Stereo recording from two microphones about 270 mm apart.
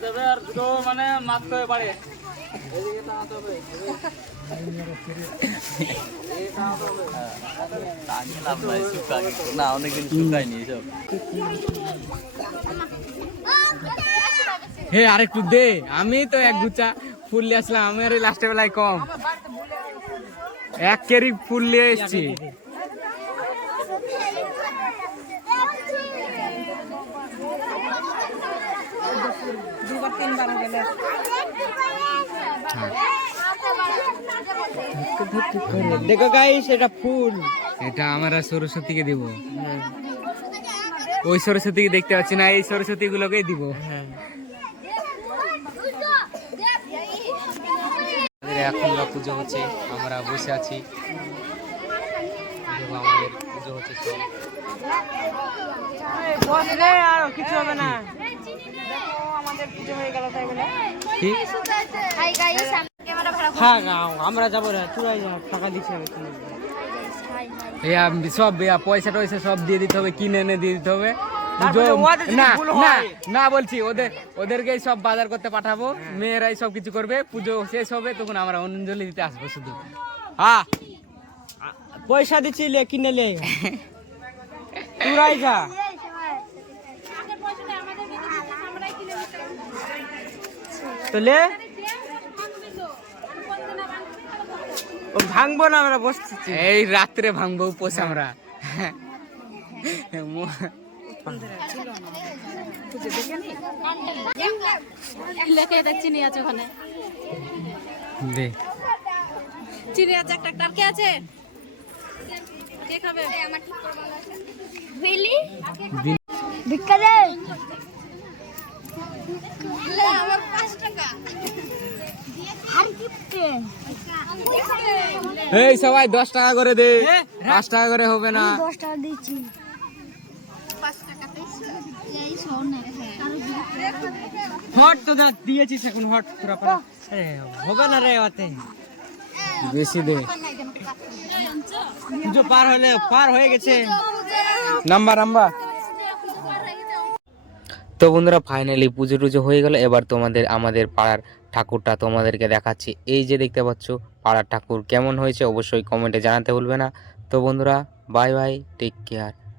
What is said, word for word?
আর দুটো মানে মারতে হবে পারে এদিকে টানাতে হবে না অনেকদিন শুকায়নি সব হে আরেকটু দে আমি তো এক গুচ্ছা ফুল নিয়ে আসলাম আমি আর লাস্টের বেলায় কম এক কেরি ফুল নিয়ে এসছি দুবার তিনবার গেলে দেখো গাইস এটা ফুল এটা আমরা সরস্বতীকে দিব ওই সরস্বতীকে দেখতে পাচ্ছি না এই সরস্বতী গুলোকেই দিব এখন পুজো হচ্ছে আমরা বসে আছি আমাদের পুজো হচ্ছে বসলে আর কিছু হবে না দেখো আমাদের পুজো হয়ে গেল তাই বলে কি হাই গাইস ক্যামেরা ভাড়া হ্যাঁ আমরা যাব না চুরাই টাকা দিছি আমি হাই হাই সব পয়সা টয়সা সব দিয়ে দিতে হবে কিনে এনে দিয়ে দিতে হবে না না না বলছি ওদের ওদেরকেই সব বাজার করতে পাঠাবো মেয়েরাই সব কিছু করবে পুজো শেষ হবে তখন আমরা অঞ্জলি দিতে আসবো শুধু হ্যাঁ পয়সা দিচ্ছি কিনে লে চুরাই যা তাহলে ভাঙবো না আমরা বসছি এই রাত্রে ভাঙবো উপোস আমরা চিনি আছে ওখানে চিনি আছে একটা একটা কে আছে কে খাবে ভিক্ষা দে আমার পাঁচ টাকা এই সবাই দশ টাকা করে দে পাঁচ টাকা করে হবে না দশ টাকা দিচ্ছি হট তো দিয়েছিস এখন হট হবে না রে ওতে বেশি দে পুজো পার হলে পার হয়ে গেছে নাম্বার নাম্বার তো বন্ধুরা ফাইনালি পুজো টুজো হয়ে গেল এবার তোমাদের আমাদের পাড়ার ঠাকুরটা তোমাদেরকে দেখাচ্ছি এই যে দেখতে পাচ্ছ পাড়ার ঠাকুর কেমন হয়েছে অবশ্যই কমেন্টে জানাতে ভুলবে না তো বন্ধুরা বাই বাই টেক কেয়ার।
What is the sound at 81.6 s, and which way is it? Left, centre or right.
Speech, left.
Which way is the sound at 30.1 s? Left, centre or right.
Centre.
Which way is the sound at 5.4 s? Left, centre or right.
Centre.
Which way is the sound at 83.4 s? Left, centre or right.
Centre.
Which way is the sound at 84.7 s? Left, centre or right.
Centre.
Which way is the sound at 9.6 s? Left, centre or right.
Centre.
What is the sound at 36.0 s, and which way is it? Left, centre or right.
A man's voice, left.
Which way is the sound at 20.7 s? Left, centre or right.
Centre.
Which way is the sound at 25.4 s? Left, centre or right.
Centre.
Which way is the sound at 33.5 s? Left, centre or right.
Centre.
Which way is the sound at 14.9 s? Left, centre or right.
Centre.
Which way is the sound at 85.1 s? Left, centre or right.
Centre.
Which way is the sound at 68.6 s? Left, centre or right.
Centre.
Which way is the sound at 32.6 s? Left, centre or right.
Centre.